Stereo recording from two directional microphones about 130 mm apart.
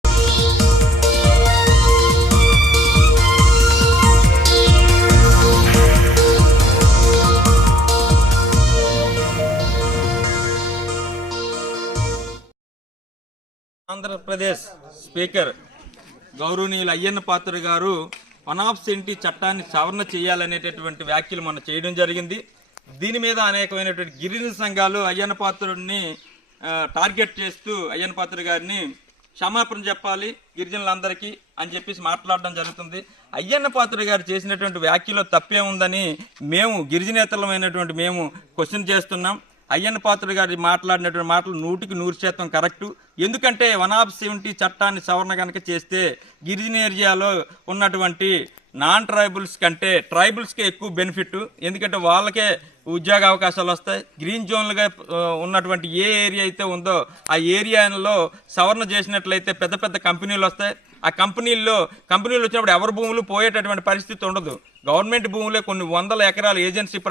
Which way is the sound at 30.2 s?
30° right (ahead or behind).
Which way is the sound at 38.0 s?
40° right (ahead or behind).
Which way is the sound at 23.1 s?
45° right (ahead or behind).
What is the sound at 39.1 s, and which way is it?
A man's voice, 15° right (ahead or behind).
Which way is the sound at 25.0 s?
30° right (ahead or behind).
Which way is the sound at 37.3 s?
10° right (ahead or behind).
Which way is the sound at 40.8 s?
40° right (ahead or behind).